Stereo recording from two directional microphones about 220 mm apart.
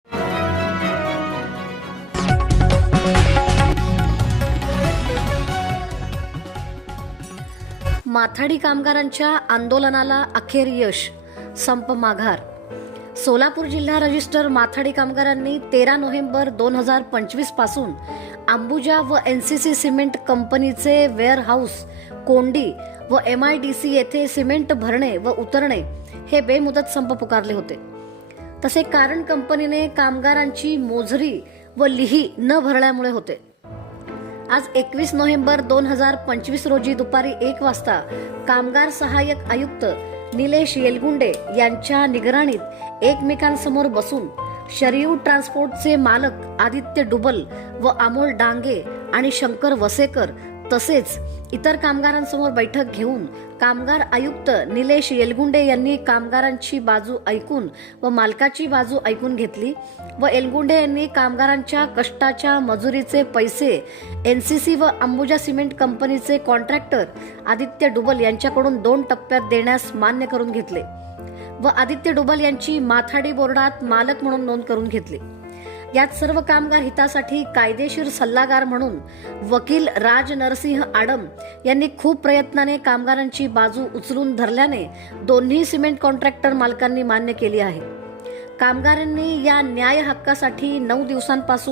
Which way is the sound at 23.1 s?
55° right (ahead or behind).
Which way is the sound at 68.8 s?
50° right (ahead or behind).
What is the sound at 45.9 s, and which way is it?
A woman's voice, 50° right (ahead or behind).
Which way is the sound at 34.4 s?
55° right (ahead or behind).